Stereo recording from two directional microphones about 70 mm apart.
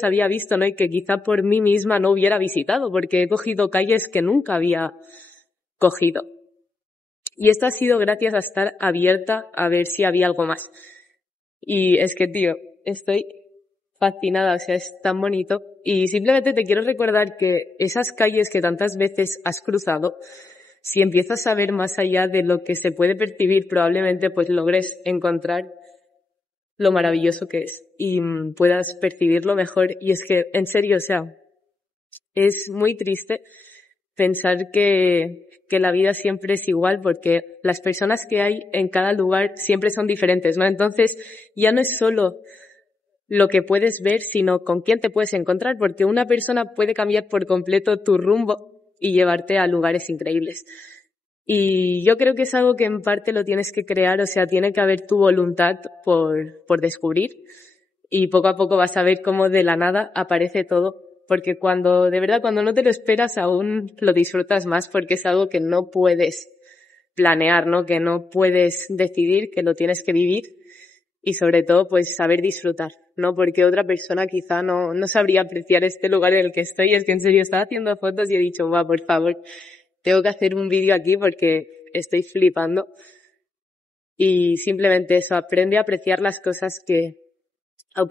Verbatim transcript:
había visto, ¿no? Y que quizá por mí misma no hubiera visitado, porque he cogido calles que nunca había cogido. Y esto ha sido gracias a estar abierta a ver si había algo más. Y es que, tío, estoy fascinada, o sea, es tan bonito. Y simplemente te quiero recordar que esas calles que tantas veces has cruzado, si empiezas a ver más allá de lo que se puede percibir, probablemente pues logres encontrar lo maravilloso que es y puedas percibirlo mejor. Y es que, en serio, o sea, es muy triste pensar que, que la vida siempre es igual, porque las personas que hay en cada lugar siempre son diferentes, ¿no? Entonces, ya no es solo lo que puedes ver, sino con quién te puedes encontrar, porque una persona puede cambiar por completo tu rumbo y llevarte a lugares increíbles. Y yo creo que es algo que en parte lo tienes que crear, o sea, tiene que haber tu voluntad por, por descubrir, y poco a poco vas a ver cómo de la nada aparece todo, porque cuando, de verdad, cuando no te lo esperas aún lo disfrutas más, porque es algo que no puedes planear, ¿no? Que no puedes decidir, que lo tienes que vivir, y sobre todo, pues, saber disfrutar, ¿no? Porque otra persona quizá no, no sabría apreciar este lugar en el que estoy. Es que en serio estaba haciendo fotos y he dicho, guau, por favor, tengo que hacer un vídeo aquí porque estoy flipando. Y simplemente eso, aprende a apreciar las cosas que,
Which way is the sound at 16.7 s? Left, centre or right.
Left.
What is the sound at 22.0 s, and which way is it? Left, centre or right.
A man's voice, left.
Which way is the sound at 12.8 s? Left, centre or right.
Centre.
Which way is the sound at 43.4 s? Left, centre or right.
Left.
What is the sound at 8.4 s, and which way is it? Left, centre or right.
Speech, left.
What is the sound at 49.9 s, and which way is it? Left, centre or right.
A woman's voice, left.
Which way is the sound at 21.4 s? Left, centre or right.
Left.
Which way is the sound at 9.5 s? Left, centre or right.
Left.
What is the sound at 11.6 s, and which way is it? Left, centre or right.
Speech, left.